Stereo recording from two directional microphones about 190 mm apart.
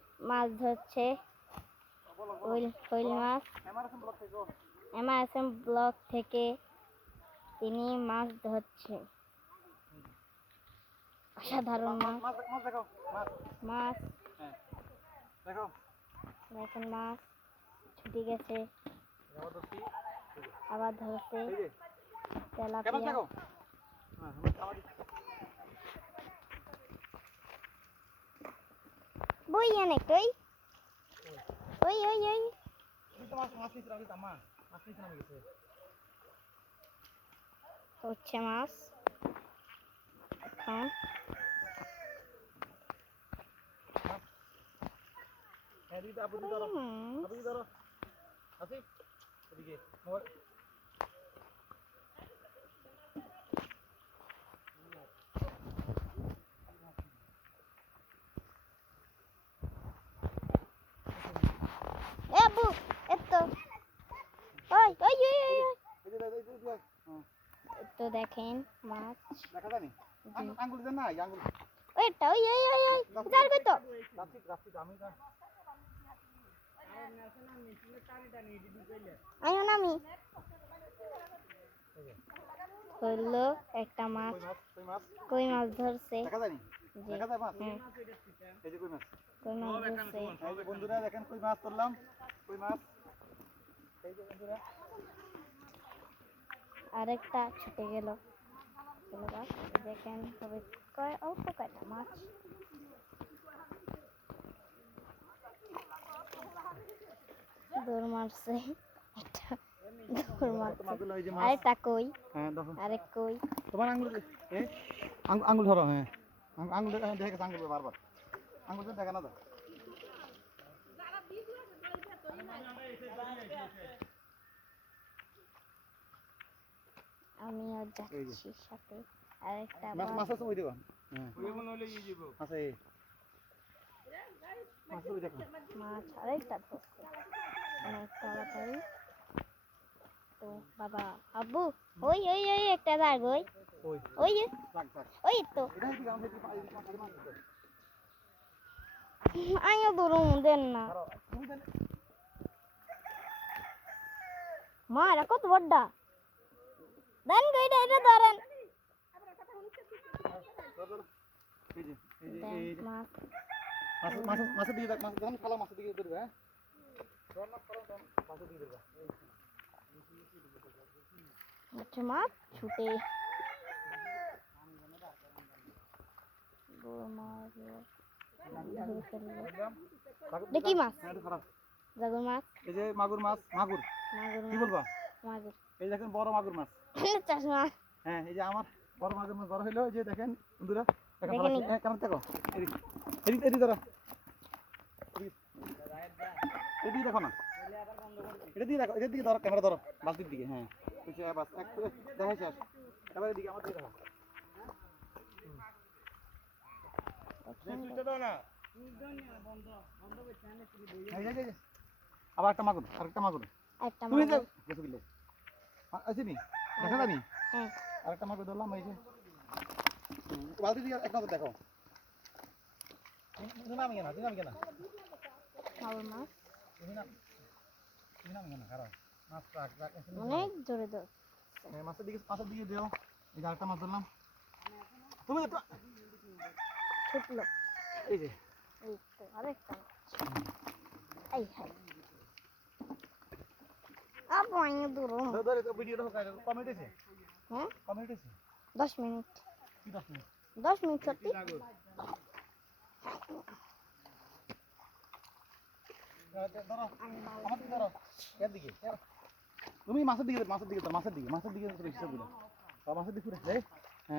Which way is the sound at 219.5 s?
15° right (ahead or behind).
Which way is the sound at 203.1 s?
15° left (ahead or behind).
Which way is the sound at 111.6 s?
25° right (ahead or behind).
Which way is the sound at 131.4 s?
5° left (ahead or behind).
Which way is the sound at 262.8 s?
35° right (ahead or behind).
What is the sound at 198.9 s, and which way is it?
Speech, 10° left (ahead or behind).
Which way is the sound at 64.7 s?
25° right (ahead or behind).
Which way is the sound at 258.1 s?
35° left (ahead or behind).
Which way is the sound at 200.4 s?
15° left (ahead or behind).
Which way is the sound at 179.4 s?
5° left (ahead or behind).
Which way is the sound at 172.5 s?
Centre (ahead or behind).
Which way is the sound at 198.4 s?
10° left (ahead or behind).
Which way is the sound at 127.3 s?
Centre (ahead or behind).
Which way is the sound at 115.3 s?
25° right (ahead or behind).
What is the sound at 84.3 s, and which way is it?
Speech, 5° right (ahead or behind).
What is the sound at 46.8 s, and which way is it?
Speech, 5° left (ahead or behind).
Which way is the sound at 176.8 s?
Centre (ahead or behind).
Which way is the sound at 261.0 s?
20° right (ahead or behind).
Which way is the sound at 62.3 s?
5° right (ahead or behind).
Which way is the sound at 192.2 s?
10° right (ahead or behind).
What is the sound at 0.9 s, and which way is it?
Speech, centre (ahead or behind).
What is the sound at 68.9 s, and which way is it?
Speech, 10° right (ahead or behind).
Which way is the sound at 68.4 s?
30° right (ahead or behind).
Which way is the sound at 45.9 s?
25° right (ahead or behind).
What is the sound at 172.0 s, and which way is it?
Speech, 20° right (ahead or behind).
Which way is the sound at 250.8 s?
15° right (ahead or behind).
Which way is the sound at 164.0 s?
5° right (ahead or behind).